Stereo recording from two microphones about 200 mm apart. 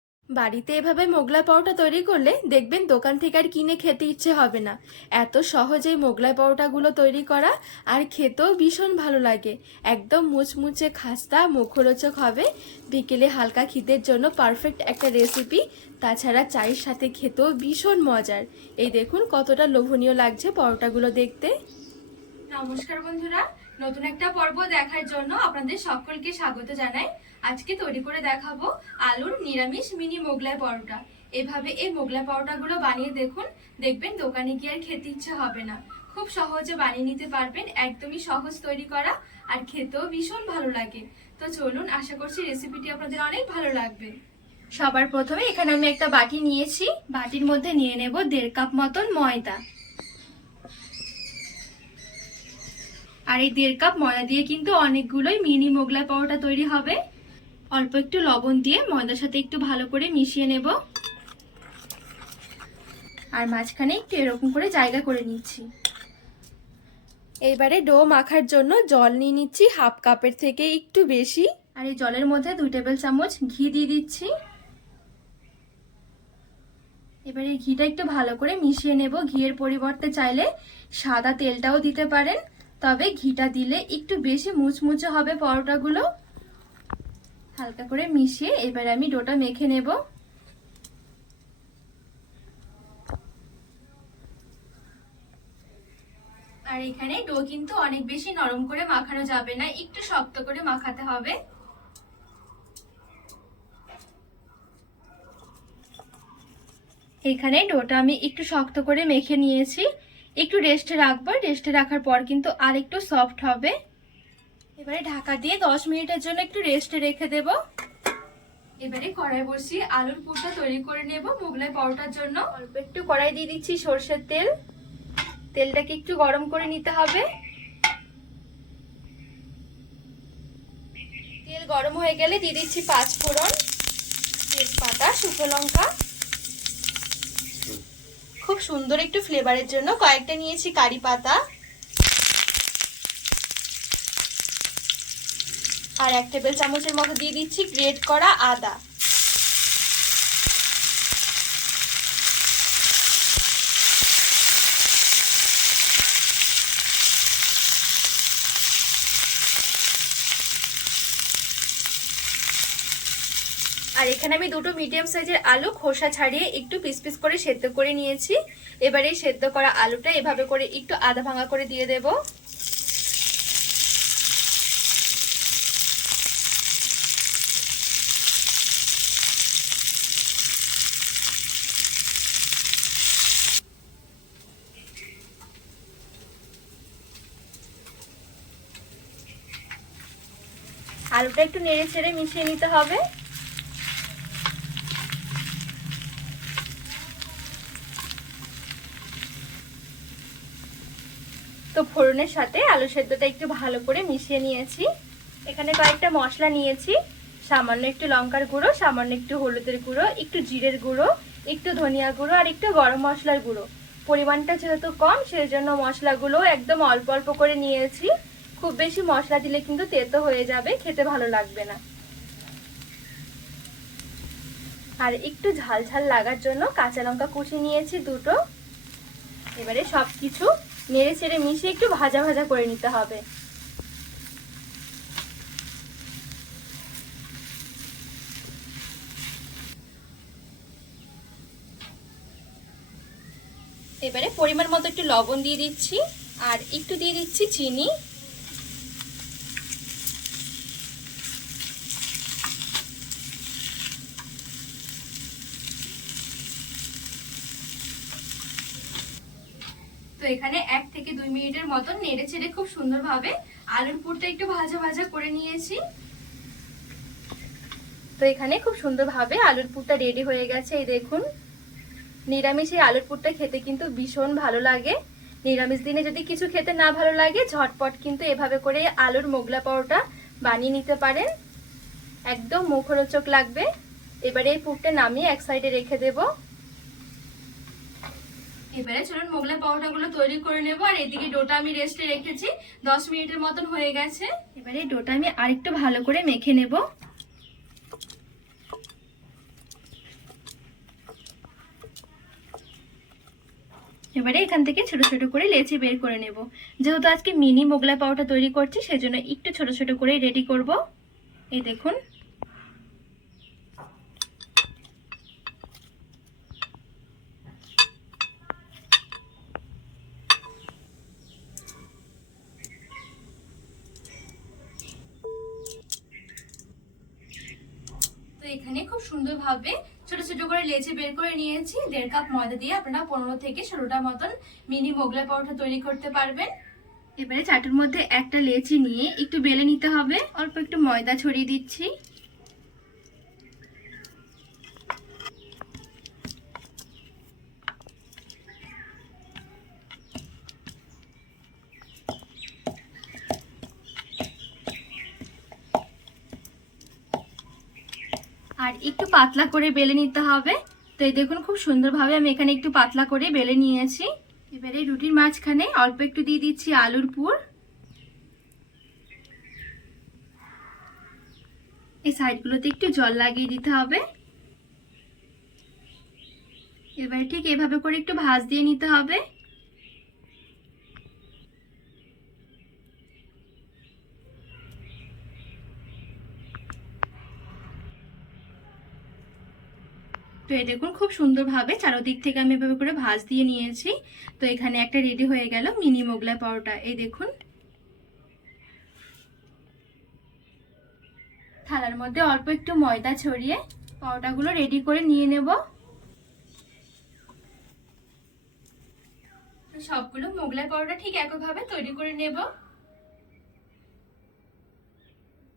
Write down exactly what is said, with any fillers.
বাড়িতে এভাবে মোগলাই পরোটা তৈরি করলে দেখবেন দোকান থেকে আর কিনে খেতে ইচ্ছে হবে না। এত সহজেই মোগলাই পরোটাগুলো তৈরি করা, আর খেতেও ভীষণ ভালো লাগে। একদম মুচমুচে খাস্তা মুখরোচক হবে। বিকেলে হালকা খিদের জন্য পারফেক্ট একটা রেসিপি। তাছাড়া চায়ের সাথে খেতেও ভীষণ মজার। এই দেখুন কতটা লোভনীয় লাগছে পরোটাগুলো দেখতে। নমস্কার বন্ধুরা, নতুন একটা পর্ব দেখার জন্য আপনাদের সকলকে স্বাগত জানাই। আজকে তৈরি করে দেখাবো আলুর নিরামিষ মিনি মোগলাই পরোটা। এভাবে এই মোগলাই পরোটাগুলো বানিয়ে দেখুন, দেখবেন দোকানে গিয়ে আর খেতে ইচ্ছে হবে না। খুব সহজে বানিয়ে নিতে পারবেন, একদমই সহজ তৈরি করা, আর খেতেও ভীষণ ভালো লাগে। তো চলুন, আশা করছি রেসিপিটি আপনাদের অনেক ভালো লাগবে। সবার প্রথমে এখানে আমি একটা বাটি নিয়েছি। বাটির মধ্যে নিয়ে নেব দেড় কাপ মতন ময়দা। আর এই দেড় কাপ ময়দা দিয়ে কিন্তু অনেকগুলোই মিনি মোগলাই পরোটা তৈরি হবে। অল্প একটু লবণ দিয়ে ময়দার সাথে একটু ভালো করে মিশিয়ে নেব। আর মাঝখানে একটু এরকম করে জায়গা করে নিচ্ছি। এইবারে ডো মাখার জন্য জল নিয়ে নিচ্ছি হাফ কাপের থেকে একটু বেশি। আর এই জলের মধ্যে দুই টেবিল চামচ ঘি দিয়ে দিচ্ছি। এবারে ঘিটা একটু ভালো করে মিশিয়ে নেব। ঘিয়ের পরিবর্তে চাইলে সাদা তেলটাও দিতে পারেন, তবে ঘিটা দিলে একটু বেশি মুচমুচে হবে পরোটাগুলো। হালকা করে মিশিয়ে এবার আমি ডোটা মেখে নেব। আর এখানে ডো কিন্তু অনেক বেশি নরম করে মাখানো যাবে না, একটু শক্ত করে মাখাতে হবে। এখানে ডোটা আমি একটু শক্ত করে মেখে নিয়েছি। একটু রেস্টে রাখবো, রেস্টে রাখার পর কিন্তু আর একটু সফট হবে। এবারে ঢাকা দিয়ে দশ মিনিটের জন্য একটু রেস্টে রেখে দেব। এবারে কড়াই বসিয়ে আলুর পুরটা তৈরি করে নেব মোগলাই পরোটার জন্য। অল্প একটু কড়াই দিয়ে দিচ্ছি সরষের তেল। তেলটাকে একটু গরম করে নিতে হবে। তেল গরম হয়ে গেলে দিয়ে দিচ্ছি পাঁচ ফোড়ন, তেজপাতা, শুকনো লঙ্কা। খুব সুন্দর একটু ফ্লেভারের জন্য কয়েকটা নিয়েছি কারি পাতা, আর এক টেবিল চামচের মতো দিয়ে দিচ্ছি গ্রেট করা আদা। আর এখানে আমি দুটো মিডিয়াম সাইজের আলু খোসা ছাড়িয়ে একটু পিস পিস করে সেদ্ধ করে নিয়েছি। এবারে এই সেদ্ধ করা আলুটা এভাবে করে একটু আধা ভাঙা করে দিয়ে দেব। আলুটা একটু নেড়ে ছেড়ে মিশিয়ে নিতে হবে। তো ফোড়নের সাথে আলু সেদ্ধটা একটু ভালো করে মিশিয়ে নিয়েছি। এখানে কয়েকটা মশলা নিয়েছি, সামান্য একটু লঙ্কার গুঁড়ো, সামান্য একটু হলুদের গুঁড়ো, একটু জিরের গুঁড়ো, একটু ধনিয়া গুঁড়ো, আর একটু গরম মশলার গুঁড়ো। পরিমাণটা যেহেতু কম, সেই জন্য মশলাগুলো একদম অল্প অল্প করে নিয়েছি। খুব বেশি মশলা দিলে কিন্তু তেতো হয়ে যাবে, খেতে ভালো লাগবে না। আর একটু ঝাল ঝাল লাগার জন্য কাঁচা লঙ্কা কুচি নিয়েছি দুটো। এবারে সব কিছু নেড়ে চেড়ে মিশিয়ে একটু ভাজা ভাজা করে নিতে হবে। এবারে পরিমাণ মতো একটু লবণ দিয়ে দিচ্ছি আর একটু দিয়ে দিচ্ছি চিনি। তো এখানে এক থেকে দুই মিনিটের মতন নেড়ে চেড়ে খুব সুন্দরভাবে আলুর পুরটা একটু ভাজা ভাজা করে নিয়েছি। তো এখানে খুব সুন্দরভাবে আলুর পুরটা রেডি হয়ে গেছে। এই দেখুন, নিরামিষ এই আলুর পুরটা খেতে কিন্তু ভীষণ ভালো লাগে। নিরামিষ দিনে যদি কিছু খেতে না ভালো লাগে ঝটপট কিন্তু এভাবে করে আলুর মোগলা পরোটা বানিয়ে নিতে পারেন, একদম মুখরোচক লাগবে। এবারে এই পুরটা নামিয়ে এক সাইডে রেখে দেব। এবারে চলুন মোগলাই পরোটাগুলো তৈরি করে নেব। আর এদিকে ডোটা আমি রেস্টে রেখেছি, দশ মিনিটের মতন হয়ে গেছে। এবারে ডোটা আমি আরেকটু ভালো করে মেখে নেব। এবারে এখান থেকে ছোট ছোট করে লেচি বের করে নেব। যেহেতু আজকে মিনি মোগলাই পরোটা তৈরি করছি সেজন্য একটু ছোট ছোট করে রেডি করব। এই দেখুন, এখানে খুব সুন্দরভাবে ছোট ছোট করে লেচি বের করে নিয়েছি। দেড় কাপ ময়দা দিয়ে আপনারা পনেরো থেকে ষোলোটা মতন মিনি মোগলাই পরোটা তৈরি করতে পারবেন। এবারে চাটুর মধ্যে একটা লেচি নিয়ে একটু বেলে নিতে হবে। অল্প একটু ময়দা ছড়িয়ে দিচ্ছি। আর একটু পাতলা করে বেলে নিতে হবে। তো এই দেখুন, খুব সুন্দরভাবে আমি এখানে একটু পাতলা করে বেলে নিয়েছি। এবারে রুটির মাঝখানে অল্প একটু দিয়ে দিচ্ছি আলুর পুর। এই সাইডগুলোতে একটু জল লাগিয়ে দিতে হবে। এবারে ঠিক এভাবে করে একটু ভাঁজ দিয়ে নিতে হবে। তো এই দেখুন, খুব সুন্দরভাবে চারদিক থেকে আমি এভাবে করে ভাঁজ দিয়ে নিয়েছি। তো এখানে একটা রেডি হয়ে গেল মিনি মোগলাই পরোটা। এই দেখুন, থালার মধ্যে অল্প একটু ময়দা ছড়িয়ে পরোটাগুলো রেডি করে নিয়ে নেব। তো সবগুলো মোগলাই পরোটা ঠিক একইভাবে তৈরি করে নেব।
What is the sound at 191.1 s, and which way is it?
A woman's voice, 15° right (ahead or behind).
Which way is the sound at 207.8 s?
20° right (ahead or behind).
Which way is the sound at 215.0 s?
15° right (ahead or behind).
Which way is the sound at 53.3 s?
10° right (ahead or behind).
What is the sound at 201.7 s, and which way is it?
A woman's voice, 15° right (ahead or behind).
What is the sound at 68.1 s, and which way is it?
A woman's voice, 40° left (ahead or behind).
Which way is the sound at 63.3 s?
10° right (ahead or behind).